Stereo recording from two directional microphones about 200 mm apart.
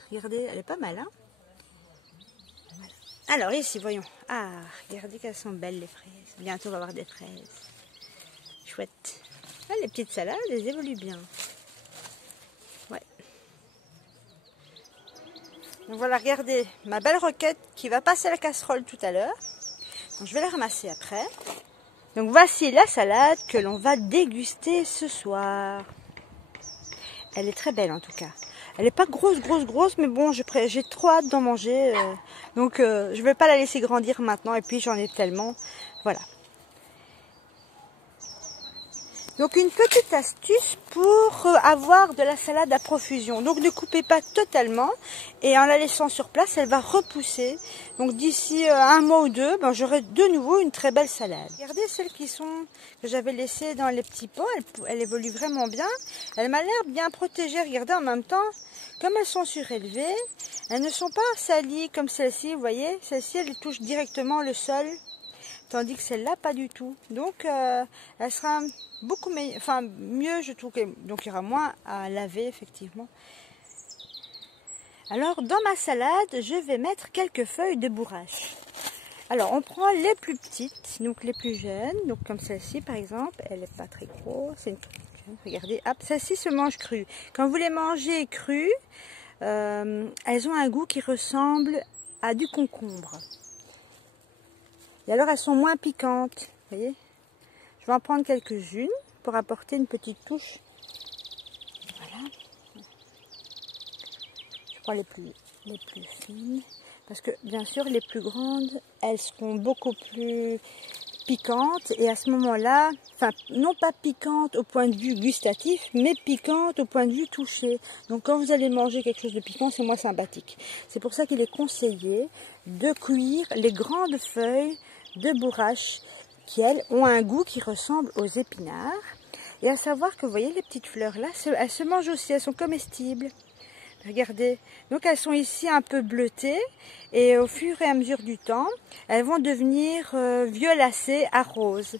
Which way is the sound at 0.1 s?
20° left (ahead or behind).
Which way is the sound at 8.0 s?
Centre (ahead or behind).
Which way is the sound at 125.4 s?
25° right (ahead or behind).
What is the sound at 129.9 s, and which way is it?
Speech, 10° right (ahead or behind).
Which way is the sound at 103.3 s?
5° left (ahead or behind).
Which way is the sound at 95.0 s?
15° right (ahead or behind).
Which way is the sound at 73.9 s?
Centre (ahead or behind).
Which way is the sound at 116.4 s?
30° right (ahead or behind).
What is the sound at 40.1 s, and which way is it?
Speech, 10° left (ahead or behind).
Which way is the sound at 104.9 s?
20° right (ahead or behind).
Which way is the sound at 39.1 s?
20° left (ahead or behind).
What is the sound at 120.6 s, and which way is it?
Speech, 20° right (ahead or behind).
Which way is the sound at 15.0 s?
Centre (ahead or behind).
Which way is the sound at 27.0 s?
5° left (ahead or behind).